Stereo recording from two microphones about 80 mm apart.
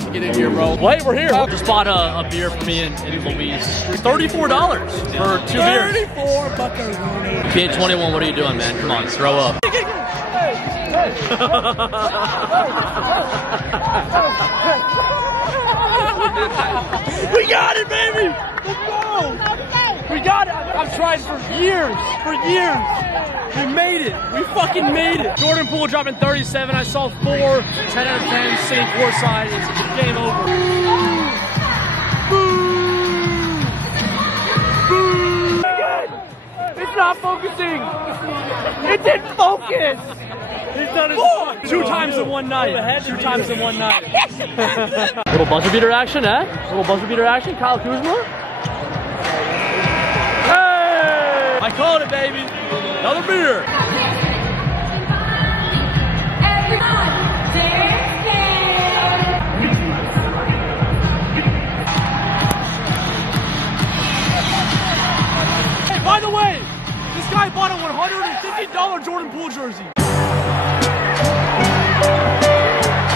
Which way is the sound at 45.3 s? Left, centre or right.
Right.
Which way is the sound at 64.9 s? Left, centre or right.
Right.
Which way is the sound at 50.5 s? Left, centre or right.
Right.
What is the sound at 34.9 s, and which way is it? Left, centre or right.
Music, right.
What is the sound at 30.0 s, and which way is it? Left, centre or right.
Speech, centre.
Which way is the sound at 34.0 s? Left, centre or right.
Left.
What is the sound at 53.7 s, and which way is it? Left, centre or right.
Music, right.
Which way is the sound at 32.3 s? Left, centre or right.
Right.